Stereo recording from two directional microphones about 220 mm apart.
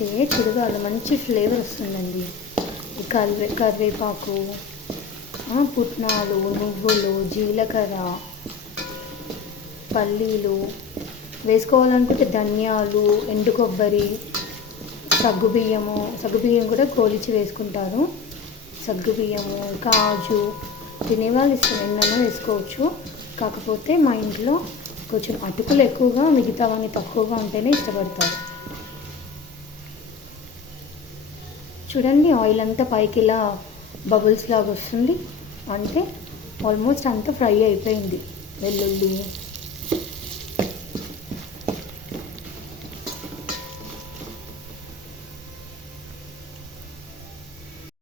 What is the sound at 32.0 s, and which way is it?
Speech, 30° left (ahead or behind).